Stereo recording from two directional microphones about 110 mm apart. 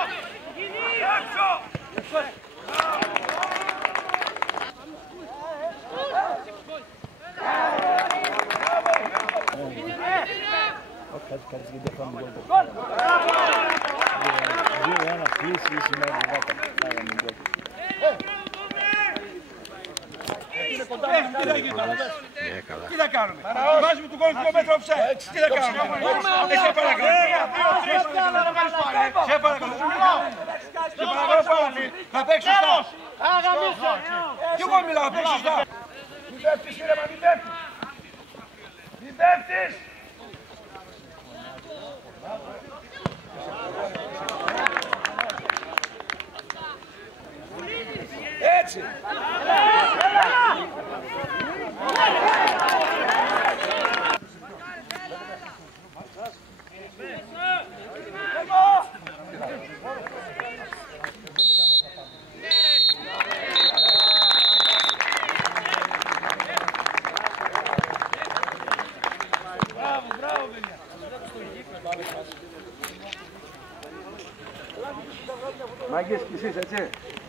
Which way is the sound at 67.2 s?
25° left (ahead or behind).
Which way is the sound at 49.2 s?
15° left (ahead or behind).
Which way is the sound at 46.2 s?
65° right (ahead or behind).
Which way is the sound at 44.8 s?
20° right (ahead or behind).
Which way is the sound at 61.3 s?
15° right (ahead or behind).